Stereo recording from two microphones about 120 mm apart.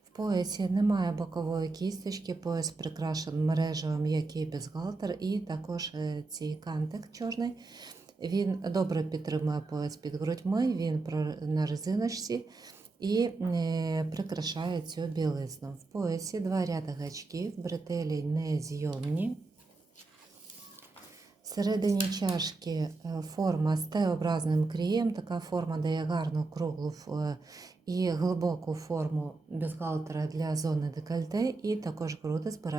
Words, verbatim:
В поясі немає бокової кісточки, пояс прикрашений мережево м'який бюстгальтер і також цей кантик чорний. Він добре підтримує пояс під грудьми, він на резиночці і прикрашає цю білизну. В поясі два ряди гачків, бретелі незйомні. Всередині чашки форма з Т-образним крієм, така форма дає гарну круглу і глибоку форму бюстгальтера для зони декольте, і також груди збирають.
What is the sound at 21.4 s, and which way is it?
A woman's voice, 35° right (ahead or behind).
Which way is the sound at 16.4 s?
30° right (ahead or behind).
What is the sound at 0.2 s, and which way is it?
A woman's voice, 35° right (ahead or behind).